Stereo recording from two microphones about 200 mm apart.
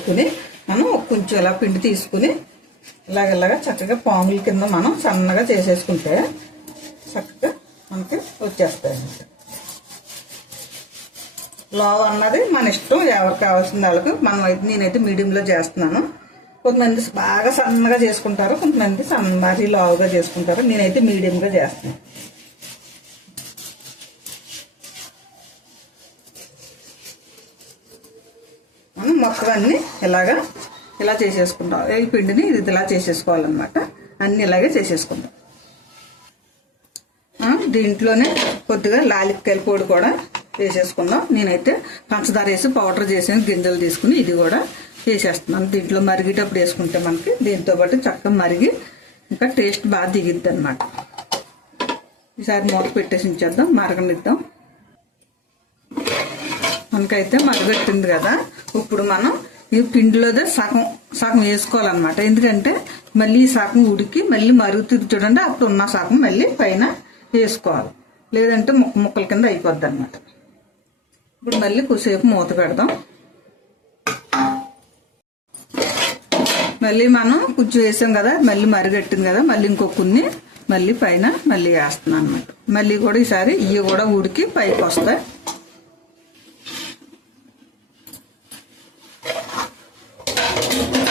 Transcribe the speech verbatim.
తీసుకుని మనం కొంచెం ఇలా పిండి తీసుకుని ఇలాగలాగా చక్కగా పాముల కింద మనం సన్నగా చేసేసుకుంటే చక్కగా మనకి వచ్చేస్తాయి అన్నమాట. లావ్ అన్నది మన ఇష్టం, ఎవరికి కావాల్సిన వాళ్ళకి. మనం అయితే నేనైతే మీడియంలో చేస్తున్నాను. కొంతమంది బాగా సన్నగా చేసుకుంటారు, కొంతమంది సన్న మరీ లావుగా చేసుకుంటారు. నేనైతే మీడియంగా చేస్తున్నాను. మనం మొత్తం అన్ని ఇలాగా ఇలా చేసేసుకుంటాం. ఈ పిండిని ఇది ఇలా చేసేసుకోవాలన్నమాట. అన్ని ఇలాగే చేసేసుకుంటాం. దీంట్లోనే కొద్దిగా లాలిక్కాయల పొడి కూడా వేసేసుకుందాం. నేనైతే పంచదార వేసి పౌడర్ చేసిన గింజలు తీసుకుని ఇది కూడా వేసేస్తున్నాను. దీంట్లో మరిగేటప్పుడు వేసుకుంటే మనకి దీంతో పాటు చక్కగా మరిగి ఇంకా టేస్ట్ బాగా దిగిద్ది అనమాట. ఈసారి మూత పెట్టేసి ఉంచేద్దాం, మరగనిద్దాం. మనకైతే మరగట్టింది కదా. ఇప్పుడు మనం ఈ పిండిలోదే సగం సగం వేసుకోవాలన్నమాట. ఎందుకంటే మళ్ళీ ఈ సగం ఉడికి మళ్ళీ మరుగుతుంది చూడండి, అప్పుడు ఉన్న సగం మళ్ళీ పైన వేసుకోవాలి, లేదంటే ముక్క ముక్కల కింద అయిపోద్ది అనమాట. ఇప్పుడు మళ్ళీ కొద్దిసేపు మూత పెడదాం. మళ్ళీ మనం కొంచెం వేసాం కదా, మళ్ళీ మరిగట్టింది కదా, మళ్ళీ ఇంకో కొన్ని మళ్ళీ పైన మళ్ళీ వేస్తున్నాను అనమాట. మళ్ళీ కూడా ఈసారి ఇవి కూడా ఉడికి పైకి వస్తాయి.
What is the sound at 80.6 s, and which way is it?
A woman's voice, 60° left (ahead or behind).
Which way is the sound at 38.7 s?
55° left (ahead or behind).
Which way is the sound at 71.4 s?
55° left (ahead or behind).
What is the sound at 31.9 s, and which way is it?
Speech, 55° left (ahead or behind).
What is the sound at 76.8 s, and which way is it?
A woman's voice, 60° left (ahead or behind).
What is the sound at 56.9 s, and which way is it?
Speech, 60° left (ahead or behind).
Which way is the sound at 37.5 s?
55° left (ahead or behind).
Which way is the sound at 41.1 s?
55° left (ahead or behind).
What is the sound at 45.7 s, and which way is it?
Speech, 60° left (ahead or behind).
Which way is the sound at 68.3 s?
65° left (ahead or behind).